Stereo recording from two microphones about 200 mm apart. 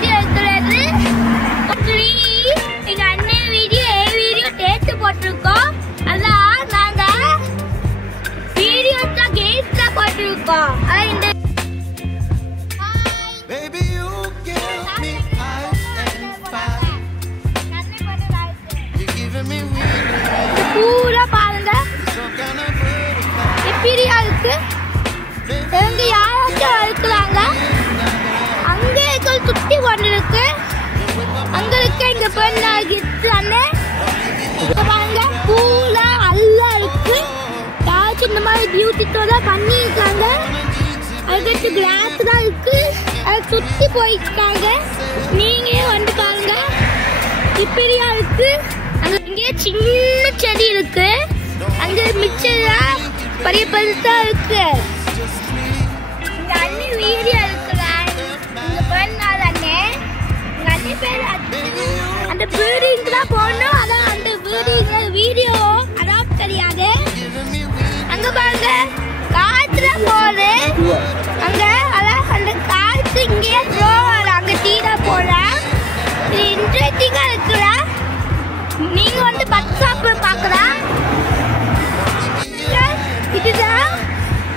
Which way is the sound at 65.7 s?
30° left (ahead or behind).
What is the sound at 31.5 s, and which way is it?
Music, centre (ahead or behind).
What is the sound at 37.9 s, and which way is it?
Music, 20° right (ahead or behind).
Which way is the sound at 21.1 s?
5° left (ahead or behind).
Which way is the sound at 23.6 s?
Centre (ahead or behind).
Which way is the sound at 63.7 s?
20° left (ahead or behind).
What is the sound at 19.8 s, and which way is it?
Music, 55° left (ahead or behind).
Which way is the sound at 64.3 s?
15° left (ahead or behind).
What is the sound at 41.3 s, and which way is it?
Music, centre (ahead or behind).